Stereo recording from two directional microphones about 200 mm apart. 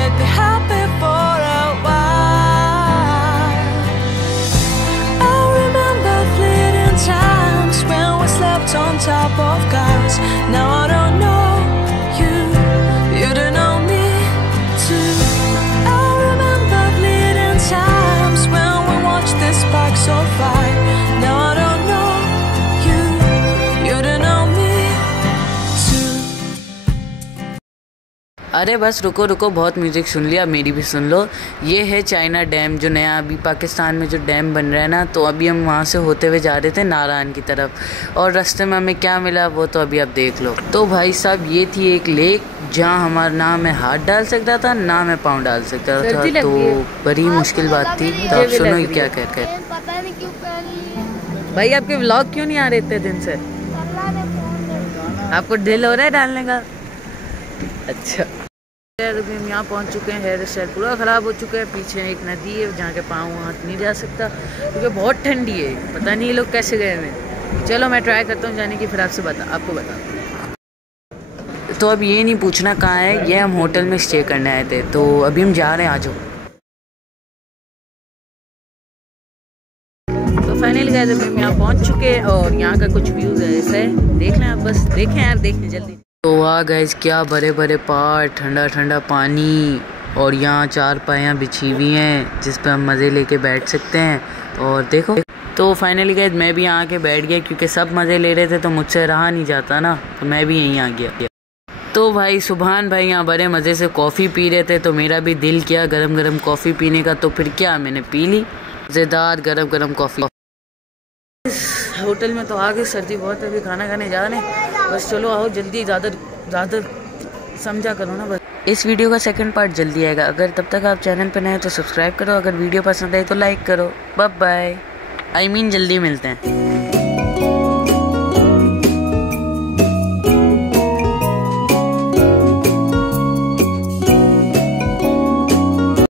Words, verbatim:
Be happy for a while. I remember fleeting times when we slept on top of cars. Now I don't know you, you don't know me too. I remember fleeting times when we watched the sparks of fire. Now I don't know you, you don't know me too. अरे बस रुको रुको, बहुत music सुन लिया, मेरी भी सुन लो। ये है चाइना डैम, जो नया अभी पाकिस्तान में जो डैम बन रहा है ना। तो अभी हम वहाँ से होते हुए जा रहे थे नारायण की तरफ, और रास्ते में हमें क्या मिला वो तो अभी आप देख लो। तो भाई साहब ये थी एक लेक जहाँ हमारा ना मैं हाथ डाल सकता था ना मैं पाँव डाल सकता था, तो बड़ी मुश्किल बात थी। तो आप सुनो क्या कह कर भाई आपके व्लॉग क्यों नहीं आ रहे इतने दिन से? आपको दिल हो रहा है डालने का? अच्छा, अभी हम यहाँ पहुँच चुके हैं। हेयर स्टाइल पूरा ख़राब हो चुका है। पीछे एक नदी है जहाँ के पाँव हाथ नहीं जा सकता क्योंकि बहुत ठंडी है। पता नहीं ये लोग कैसे गए हैं। चलो मैं ट्राई करता हूँ जाने की, फिर आपसे बता आपको बता। तो अब ये नहीं पूछना कहाँ है, ये हम होटल में स्टे करने आए थे। तो अभी हम जा रहे हैं, आ जाओ। तो फाइनली गाइस अभी हम यहाँ पहुँच चुके हैं और यहाँ का कुछ व्यूज़ है ऐसा है, देख लें आप, बस देखें यार, देखें जल्दी। तो वाह गाइस क्या बड़े बड़े पहाड़, ठंडा ठंडा पानी, और यहाँ चार पायाँ बिछी हुई हैं जिस पे हम मज़े लेके बैठ सकते हैं। और देखो, तो फाइनली गाइस मैं भी यहाँ के बैठ गया क्योंकि सब मज़े ले रहे थे तो मुझसे रहा नहीं जाता ना, तो मैं भी यहीं आ गया। तो भाई सुभान भाई यहाँ बड़े मज़े से कॉफ़ी पी रहे थे, तो मेरा भी दिल किया गरम गरम कॉफ़ी पीने का, तो फिर क्या मैंने पी ली मज़ेदार गरम गरम कॉफ़ी। होटल में तो आगे सर्दी बहुत है, अभी खाना खाने जा रहे हैं। बस चलो आओ जल्दी, ज़्यादा ज़्यादा समझा करो ना बस। इस वीडियो का सेकंड पार्ट जल्दी आएगा। अगर तब तक आप चैनल पर नए तो सब्सक्राइब करो, अगर वीडियो पसंद आए तो लाइक करो। बाय बाय, आई मीन जल्दी मिलते हैं।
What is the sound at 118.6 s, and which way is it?
Speech, 20° left (ahead or behind).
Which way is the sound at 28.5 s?
25° left (ahead or behind).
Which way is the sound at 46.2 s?
Centre (ahead or behind).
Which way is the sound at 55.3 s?
Centre (ahead or behind).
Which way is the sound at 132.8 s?
Centre (ahead or behind).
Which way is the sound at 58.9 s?
Centre (ahead or behind).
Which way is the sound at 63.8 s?
5° left (ahead or behind).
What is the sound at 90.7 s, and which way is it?
Speech, 20° left (ahead or behind).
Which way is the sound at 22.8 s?
Centre (ahead or behind).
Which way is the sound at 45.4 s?
20° left (ahead or behind).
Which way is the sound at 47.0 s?
15° left (ahead or behind).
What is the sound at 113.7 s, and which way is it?
Speech, 10° left (ahead or behind).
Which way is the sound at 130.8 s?
Centre (ahead or behind).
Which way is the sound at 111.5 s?
5° left (ahead or behind).